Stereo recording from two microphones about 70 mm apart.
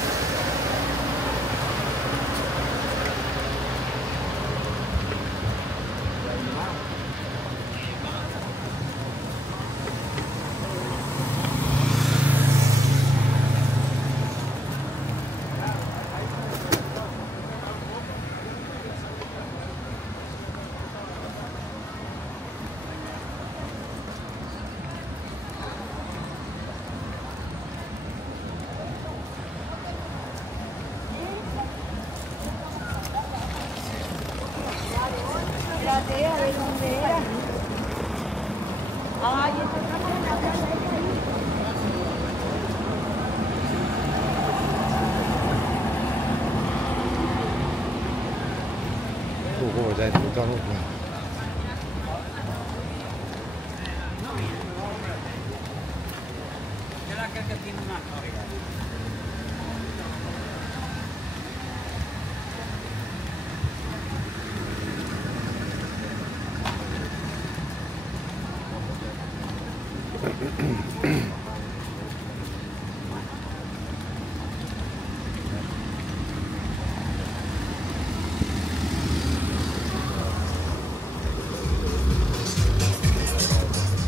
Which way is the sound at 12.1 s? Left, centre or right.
Centre.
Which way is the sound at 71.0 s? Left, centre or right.
Centre.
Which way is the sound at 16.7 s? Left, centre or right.
Right.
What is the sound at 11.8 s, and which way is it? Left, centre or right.
Vehicle, centre.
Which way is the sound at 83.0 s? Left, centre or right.
Right.